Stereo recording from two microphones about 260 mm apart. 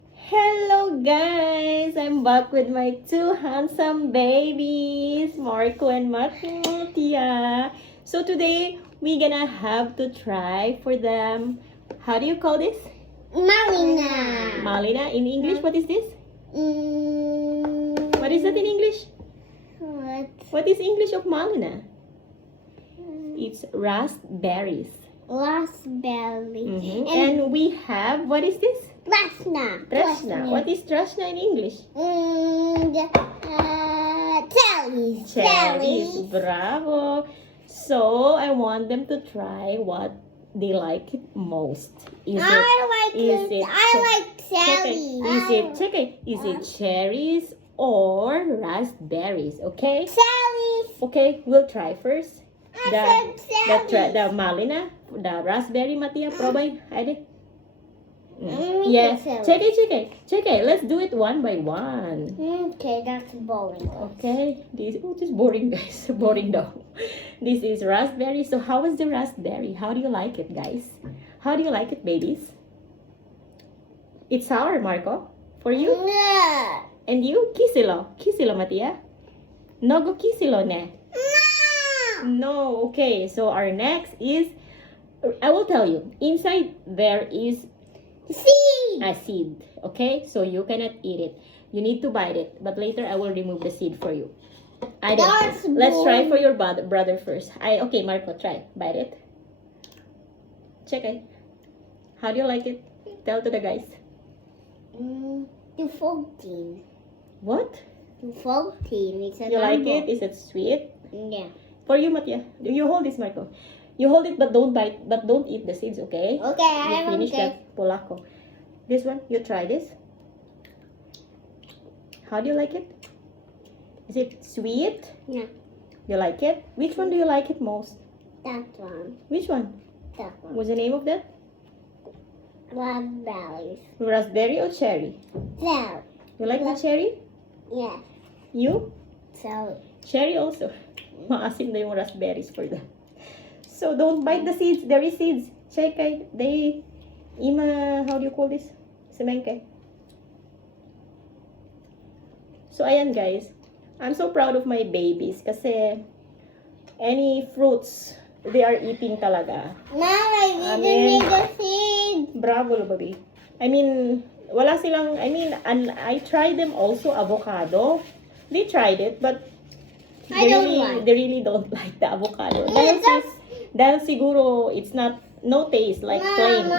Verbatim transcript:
Hello guys! I'm back with my two handsome babies, Marco and Mattia. So today, we're gonna have to try for them, how do you call this? Malina. Malina. In English, what is this? Mm. What is that in English? What? What is English of Malina? Mm. It's raspberries. Raspberries. Mm-hmm. and, and we have, what is this? Trashna. Trashna. What is Trashna in English? Mm, uh, cherries. Cherries. Bravo. So, I want them to try what they like it most. Is it, I like is it. it I like cherries. Is it chicken? Is it cherries or raspberries? Okay. Cherries. Okay, we'll try first. I the, said cherries. The, the Malina, the raspberry, Mattia, probably. Mm. Mm, yes. Check it, check it, check it. Let's do it one by one. Okay, that's boring. Guys. Okay, this oh, this is boring, guys. Boring though. This is raspberry. So, how is the raspberry? How do you like it, guys? How do you like it, babies? It's sour, Marco. For you? Yeah. And you, kisilo, kisilo, Mattia. No go kisilo ne. No. No. Okay. So our next is, I will tell you. Inside there is seed. A seed. Okay, so you cannot eat it. You need to bite it. But later I will remove the seed for you. I don't. Let's try for your brother brother first. I okay, Marco, try. Bite it. Check it. How do you like it? Tell to the guys. Mm, too fourteen. What? Too fourteen. It's a you number. Like it? Is it sweet? Yeah. For you, Mattia. You hold this, Marco. You hold it, but don't bite, but don't eat the seeds, okay? Okay, you I finish okay. that polacco. This one, you try this. How do you like it? Is it sweet? Yeah. You like it? Which one do you like it most? That one. Which one? That one. What's the name of that? Raspberries. Raspberry or cherry? Cherry. You like the cherry? Yeah. You? Cherry. Cherry also. Maasim na yung raspberries for them. So don't bite the seeds. There is seeds. Check it. They, ima, how do you call this? Semenke. So ayan guys. I'm so proud of my babies kasi any fruits they are eating talaga. Mom, I didn't I mean, make the seeds. Bravo, baby. I mean, wala silang, I mean, and I tried them also avocado. They tried it, but I they don't really, like. They really don't like the avocado. Dahil, sis, dahil siguro it's not, no taste, like Mama, plain.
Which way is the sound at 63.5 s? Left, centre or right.
Right.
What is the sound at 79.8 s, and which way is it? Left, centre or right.
A woman's voice, centre.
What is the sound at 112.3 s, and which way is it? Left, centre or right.
Speech, centre.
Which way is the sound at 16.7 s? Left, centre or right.
Right.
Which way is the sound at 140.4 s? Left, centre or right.
Centre.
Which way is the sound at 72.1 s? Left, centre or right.
Centre.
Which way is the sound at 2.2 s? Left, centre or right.
Centre.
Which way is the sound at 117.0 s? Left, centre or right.
Right.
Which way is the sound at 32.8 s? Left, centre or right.
Right.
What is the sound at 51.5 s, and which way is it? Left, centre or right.
A child's voice, centre.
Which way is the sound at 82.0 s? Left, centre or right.
Centre.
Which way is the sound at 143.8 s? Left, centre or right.
Centre.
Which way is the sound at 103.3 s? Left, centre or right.
Centre.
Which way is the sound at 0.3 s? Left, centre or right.
Centre.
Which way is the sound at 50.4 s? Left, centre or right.
Centre.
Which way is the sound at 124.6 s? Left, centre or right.
Centre.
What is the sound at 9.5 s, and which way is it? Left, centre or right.
A woman's voice, centre.